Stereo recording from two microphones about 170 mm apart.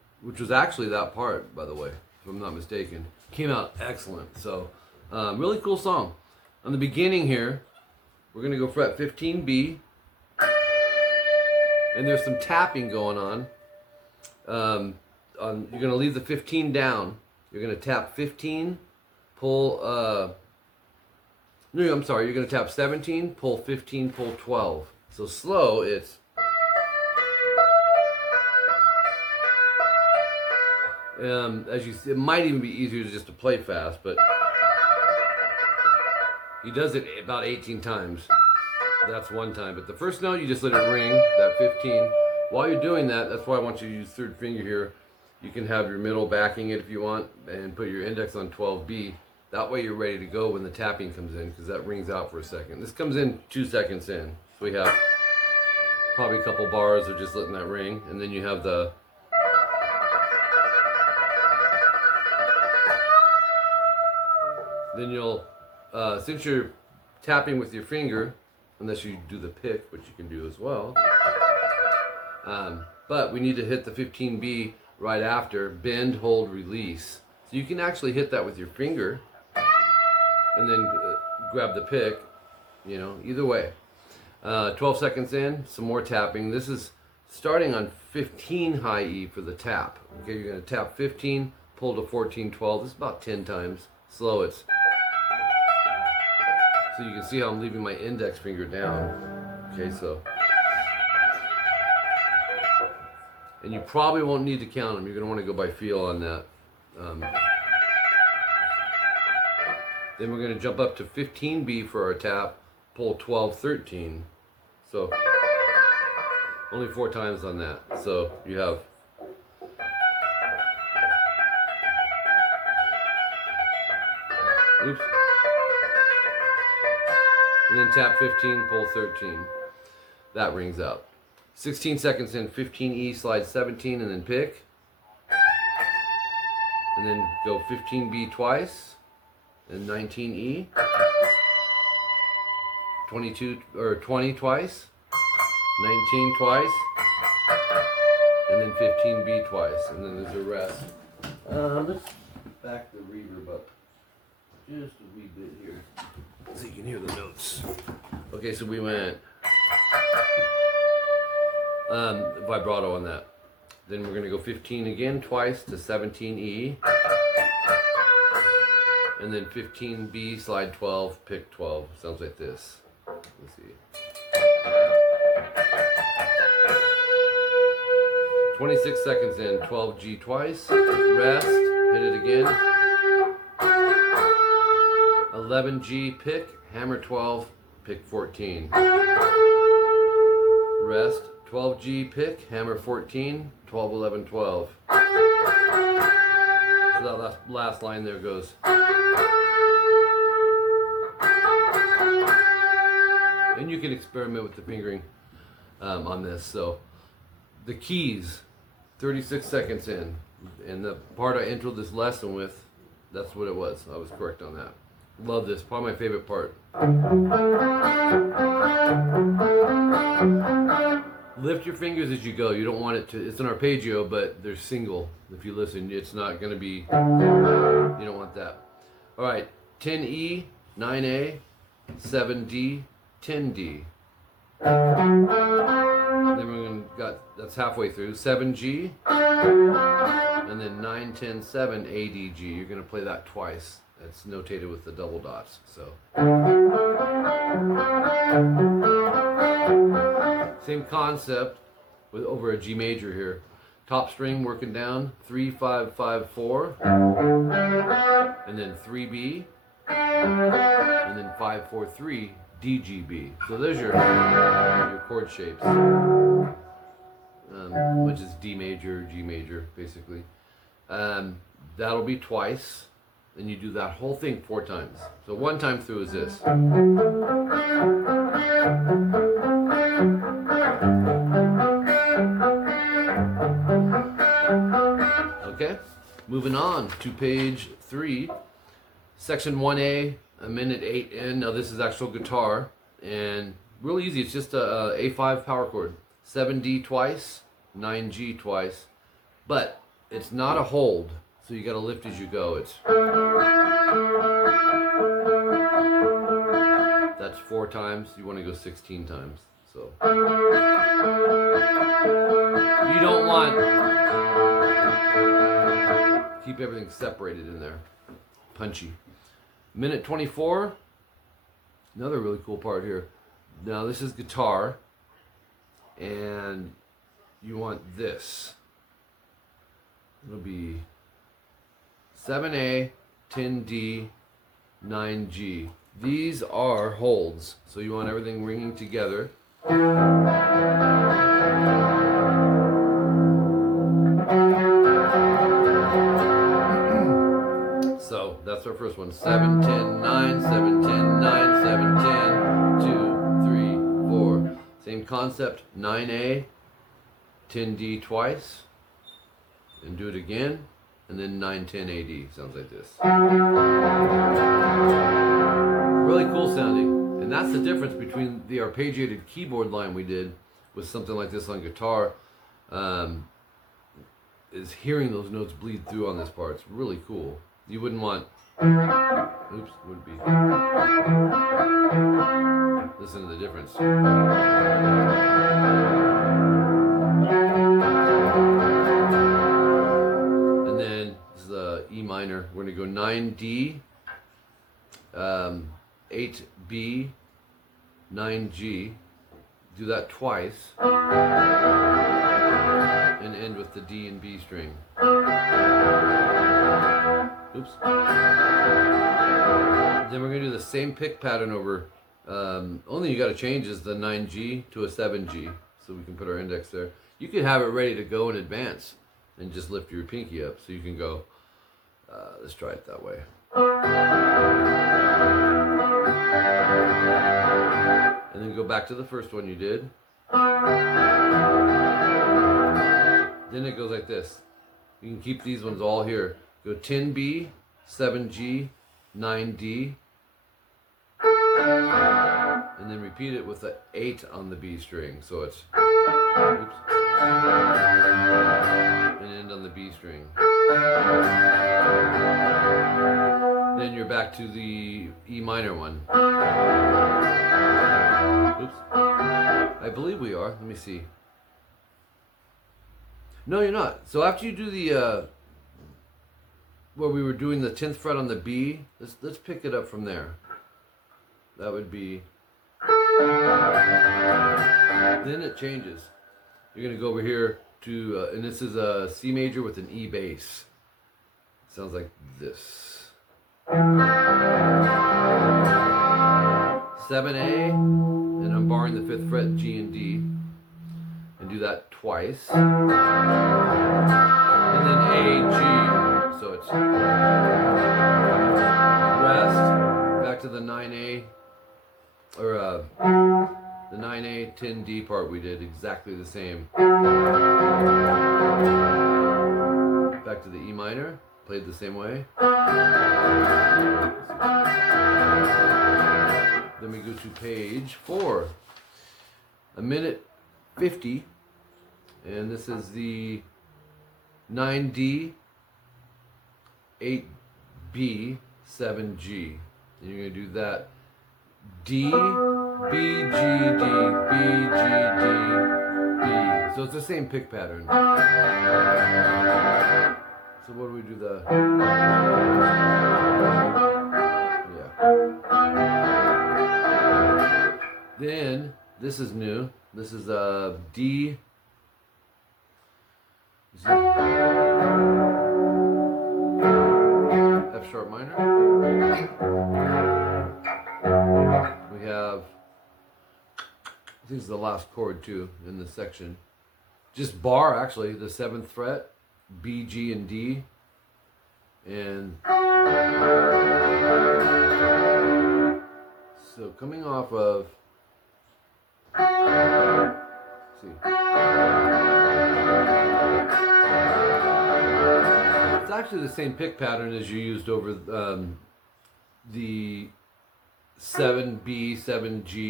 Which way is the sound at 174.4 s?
25° left (ahead or behind).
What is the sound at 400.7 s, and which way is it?
Music, 25° left (ahead or behind).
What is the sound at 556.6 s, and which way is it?
Music, 20° left (ahead or behind).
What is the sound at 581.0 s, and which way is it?
Music, 25° left (ahead or behind).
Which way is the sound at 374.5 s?
5° right (ahead or behind).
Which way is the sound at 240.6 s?
5° right (ahead or behind).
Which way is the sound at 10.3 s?
25° left (ahead or behind).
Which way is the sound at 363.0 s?
25° left (ahead or behind).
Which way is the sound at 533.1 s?
30° left (ahead or behind).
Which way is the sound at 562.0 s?
5° right (ahead or behind).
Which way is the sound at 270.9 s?
5° right (ahead or behind).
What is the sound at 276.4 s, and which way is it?
Music, 25° left (ahead or behind).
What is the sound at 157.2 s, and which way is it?
Speech, centre (ahead or behind).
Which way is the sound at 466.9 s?
5° right (ahead or behind).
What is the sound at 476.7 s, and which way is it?
Speech, 5° right (ahead or behind).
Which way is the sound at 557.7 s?
5° right (ahead or behind).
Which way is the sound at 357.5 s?
5° right (ahead or behind).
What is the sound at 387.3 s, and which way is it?
Music, 25° left (ahead or behind).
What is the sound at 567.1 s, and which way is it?
Speech, 5° right (ahead or behind).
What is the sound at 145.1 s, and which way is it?
Music, 20° left (ahead or behind).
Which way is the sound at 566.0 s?
5° right (ahead or behind).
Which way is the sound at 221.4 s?
5° right (ahead or behind).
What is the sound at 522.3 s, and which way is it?
Speech, 5° right (ahead or behind).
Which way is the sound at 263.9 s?
25° left (ahead or behind).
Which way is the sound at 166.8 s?
25° left (ahead or behind).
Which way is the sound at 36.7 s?
Centre (ahead or behind).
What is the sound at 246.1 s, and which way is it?
Music, 25° left (ahead or behind).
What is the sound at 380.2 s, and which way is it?
Music, 25° left (ahead or behind).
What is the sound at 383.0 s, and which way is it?
Speech, 5° right (ahead or behind).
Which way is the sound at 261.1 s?
10° right (ahead or behind).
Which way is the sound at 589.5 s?
5° right (ahead or behind).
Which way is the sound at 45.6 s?
5° right (ahead or behind).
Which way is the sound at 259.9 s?
25° left (ahead or behind).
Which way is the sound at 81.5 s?
Centre (ahead or behind).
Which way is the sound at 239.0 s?
25° left (ahead or behind).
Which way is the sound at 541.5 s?
25° left (ahead or behind).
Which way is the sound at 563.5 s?
5° right (ahead or behind).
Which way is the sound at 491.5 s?
10° right (ahead or behind).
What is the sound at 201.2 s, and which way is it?
Music, 25° left (ahead or behind).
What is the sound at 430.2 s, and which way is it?
Music, 25° left (ahead or behind).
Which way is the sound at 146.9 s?
25° left (ahead or behind).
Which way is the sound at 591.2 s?
5° right (ahead or behind).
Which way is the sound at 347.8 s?
5° right (ahead or behind).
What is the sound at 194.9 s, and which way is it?
Music, 25° left (ahead or behind).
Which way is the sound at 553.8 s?
25° left (ahead or behind).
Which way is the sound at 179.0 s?
5° right (ahead or behind).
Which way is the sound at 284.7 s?
25° left (ahead or behind).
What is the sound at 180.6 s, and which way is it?
Speech, 25° left (ahead or behind).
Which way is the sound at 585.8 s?
10° right (ahead or behind).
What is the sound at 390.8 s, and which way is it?
Music, 5° right (ahead or behind).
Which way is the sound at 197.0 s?
Centre (ahead or behind).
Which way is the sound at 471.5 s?
5° right (ahead or behind).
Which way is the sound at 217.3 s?
25° left (ahead or behind).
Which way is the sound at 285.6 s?
5° right (ahead or behind).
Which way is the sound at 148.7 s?
5° right (ahead or behind).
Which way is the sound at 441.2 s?
25° left (ahead or behind).